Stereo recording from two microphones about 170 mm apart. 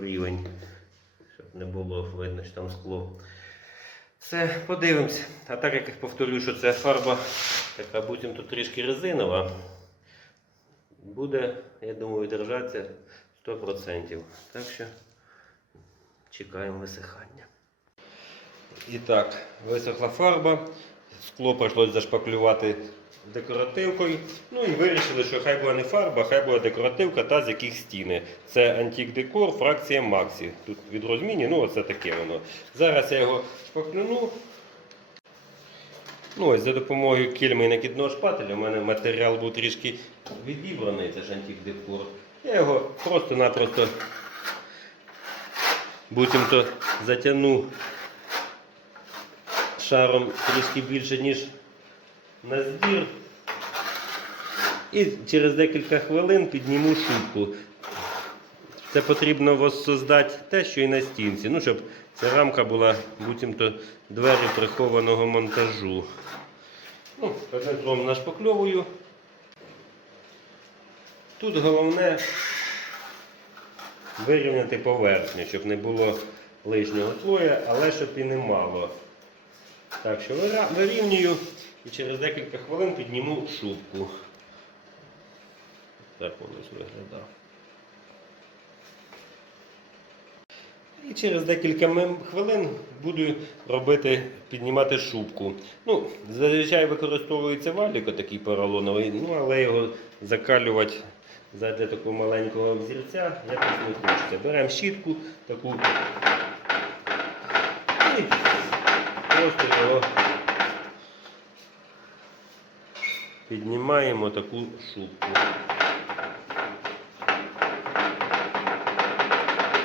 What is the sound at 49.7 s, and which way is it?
A man's voice, 55° right (ahead or behind).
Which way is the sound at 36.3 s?
40° right (ahead or behind).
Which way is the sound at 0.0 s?
15° left (ahead or behind).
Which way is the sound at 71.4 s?
70° right (ahead or behind).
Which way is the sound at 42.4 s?
50° right (ahead or behind).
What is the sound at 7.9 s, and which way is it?
Speech, 5° left (ahead or behind).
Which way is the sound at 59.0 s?
70° right (ahead or behind).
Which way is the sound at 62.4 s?
85° right.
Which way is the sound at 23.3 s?
65° right (ahead or behind).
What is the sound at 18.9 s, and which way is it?
Speech, 55° right (ahead or behind).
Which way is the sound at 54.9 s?
55° right (ahead or behind).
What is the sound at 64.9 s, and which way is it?
Speech, 80° right.